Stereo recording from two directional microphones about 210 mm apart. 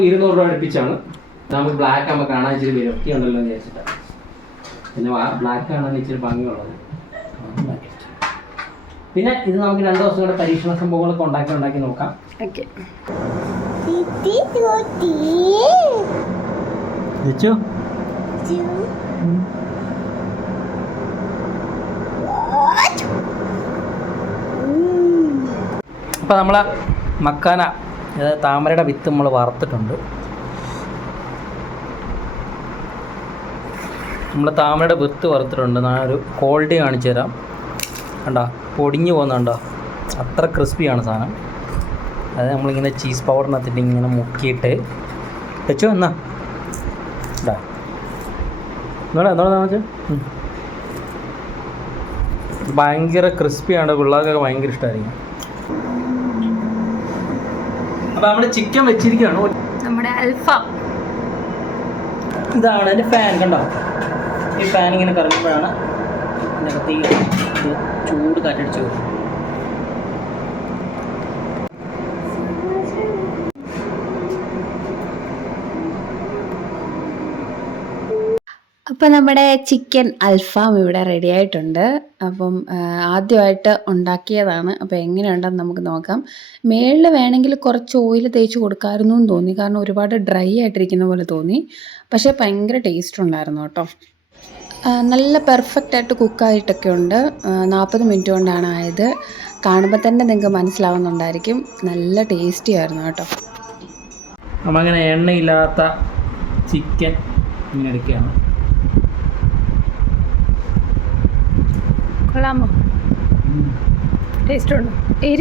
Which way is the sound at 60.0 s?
5° right (ahead or behind).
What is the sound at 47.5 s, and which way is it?
Speech, 10° right (ahead or behind).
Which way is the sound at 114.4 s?
Centre (ahead or behind).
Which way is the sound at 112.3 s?
Centre (ahead or behind).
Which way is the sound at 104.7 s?
40° right (ahead or behind).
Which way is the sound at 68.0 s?
10° left (ahead or behind).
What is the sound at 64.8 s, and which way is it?
A woman's voice, 15° left (ahead or behind).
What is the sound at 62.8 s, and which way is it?
A woman's voice, 10° left (ahead or behind).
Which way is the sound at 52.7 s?
10° right (ahead or behind).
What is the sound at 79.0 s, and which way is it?
A woman's voice, 35° right (ahead or behind).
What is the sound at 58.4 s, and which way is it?
Speech, 25° right (ahead or behind).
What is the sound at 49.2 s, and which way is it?
Speech, 15° right (ahead or behind).